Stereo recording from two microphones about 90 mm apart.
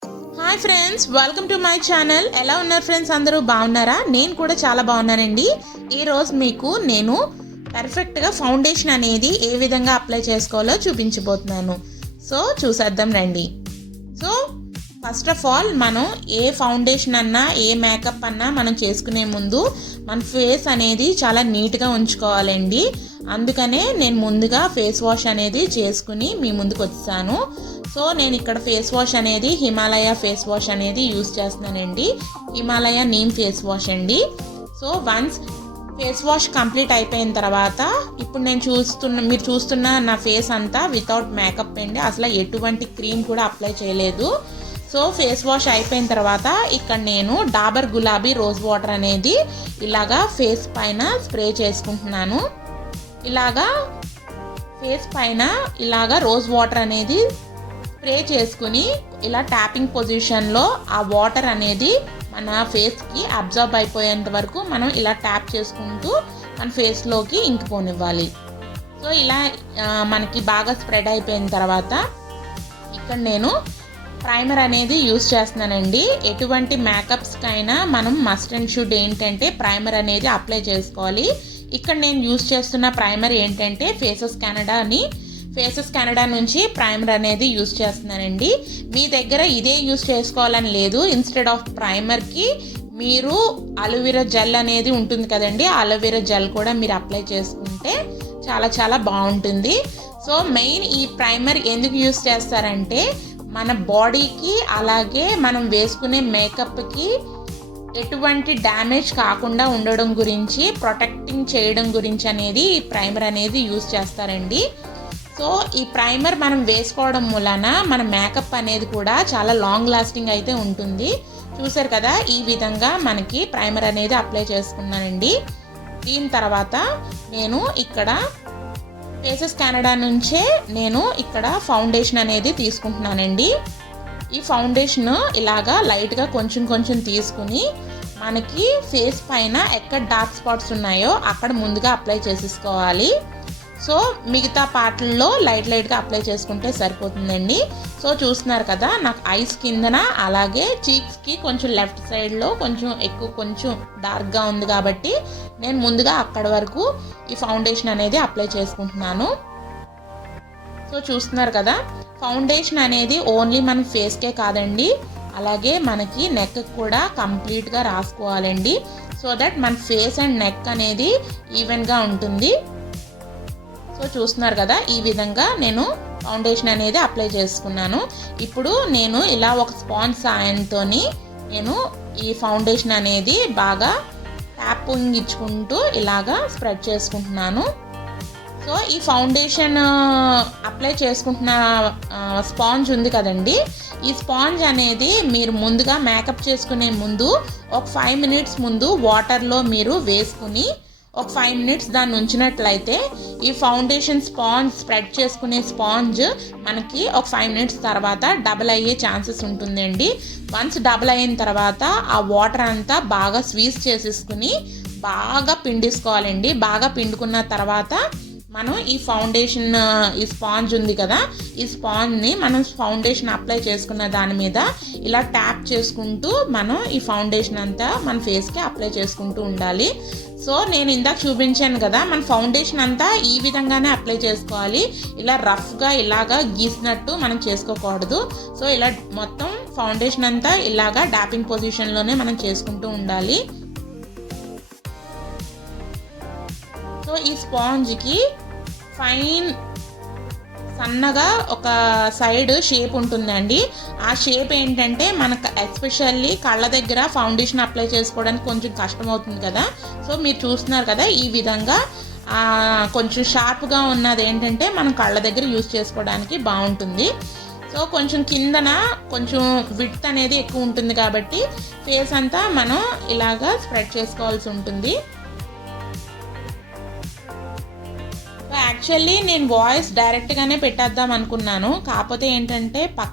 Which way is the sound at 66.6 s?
50° left (ahead or behind).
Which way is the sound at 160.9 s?
55° left (ahead or behind).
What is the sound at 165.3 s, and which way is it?
Speech, 55° left (ahead or behind).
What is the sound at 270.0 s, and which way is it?
A woman's voice, 60° left (ahead or behind).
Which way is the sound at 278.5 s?
65° left (ahead or behind).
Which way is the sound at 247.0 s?
60° left (ahead or behind).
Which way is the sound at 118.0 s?
50° left (ahead or behind).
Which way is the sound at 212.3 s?
50° left (ahead or behind).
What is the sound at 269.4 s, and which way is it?
Speech, 40° left (ahead or behind).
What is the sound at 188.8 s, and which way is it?
A woman's voice, 55° left (ahead or behind).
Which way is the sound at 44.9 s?
55° left (ahead or behind).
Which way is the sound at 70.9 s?
55° left (ahead or behind).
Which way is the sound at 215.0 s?
50° left (ahead or behind).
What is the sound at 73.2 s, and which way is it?
A woman's voice, 55° left (ahead or behind).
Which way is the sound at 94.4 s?
50° left (ahead or behind).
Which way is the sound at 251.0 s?
65° left (ahead or behind).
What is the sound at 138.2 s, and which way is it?
A woman's voice, 50° left (ahead or behind).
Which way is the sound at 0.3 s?
40° left (ahead or behind).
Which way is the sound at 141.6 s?
50° left (ahead or behind).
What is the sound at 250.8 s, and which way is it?
Speech, 45° left (ahead or behind).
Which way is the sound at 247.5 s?
50° left (ahead or behind).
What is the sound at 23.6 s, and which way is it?
A woman's voice, 45° left (ahead or behind).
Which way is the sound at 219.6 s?
60° left (ahead or behind).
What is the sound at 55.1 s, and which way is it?
Speech, 45° left (ahead or behind).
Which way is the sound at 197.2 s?
50° left (ahead or behind).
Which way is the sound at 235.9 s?
55° left (ahead or behind).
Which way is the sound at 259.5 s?
55° left (ahead or behind).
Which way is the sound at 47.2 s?
55° left (ahead or behind).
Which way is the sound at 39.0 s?
40° left (ahead or behind).